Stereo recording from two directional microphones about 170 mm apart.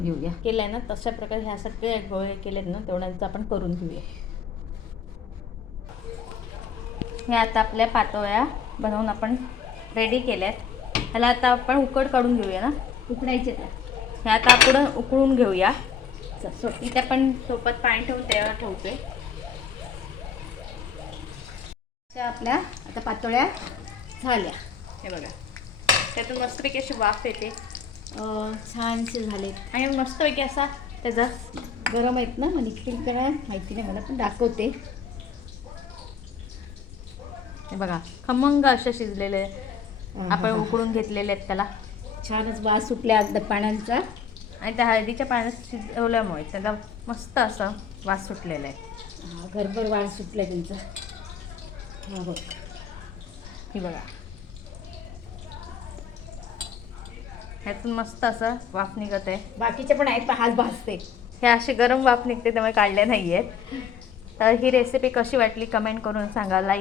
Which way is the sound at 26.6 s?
60° left (ahead or behind).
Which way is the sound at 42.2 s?
35° right (ahead or behind).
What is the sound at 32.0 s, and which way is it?
Speech, 30° right (ahead or behind).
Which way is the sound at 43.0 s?
5° right (ahead or behind).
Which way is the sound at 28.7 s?
35° left (ahead or behind).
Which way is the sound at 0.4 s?
30° left (ahead or behind).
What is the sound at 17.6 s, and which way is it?
A woman's voice, 50° left (ahead or behind).